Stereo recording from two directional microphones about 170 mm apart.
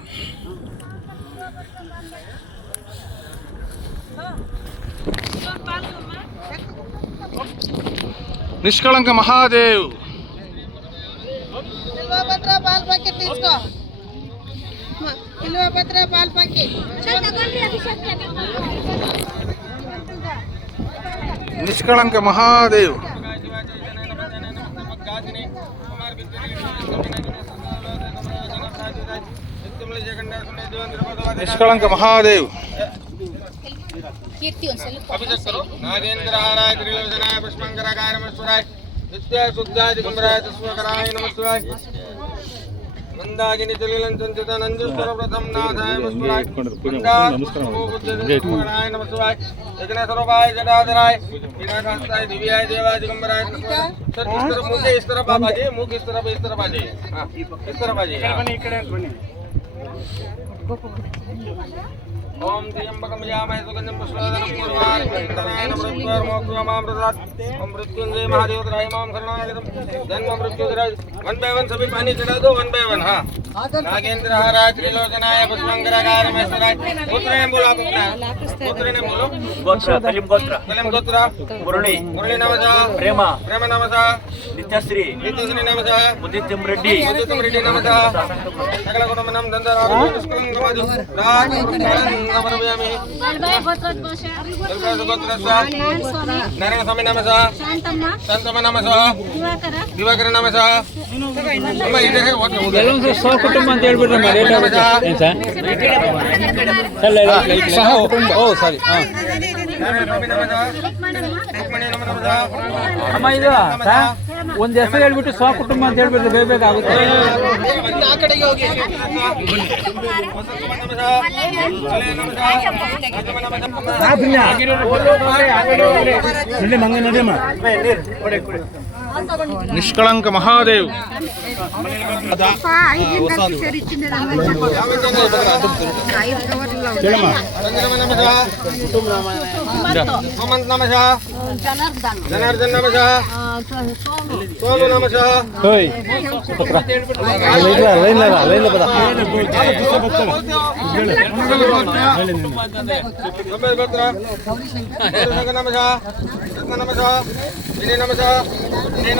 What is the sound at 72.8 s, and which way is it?
Speech, 15° left (ahead or behind).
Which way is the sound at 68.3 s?
5° left (ahead or behind).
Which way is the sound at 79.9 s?
10° right (ahead or behind).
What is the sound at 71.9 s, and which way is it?
Speech, 15° right (ahead or behind).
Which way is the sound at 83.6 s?
20° left (ahead or behind).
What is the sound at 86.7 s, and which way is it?
Speech, 40° left (ahead or behind).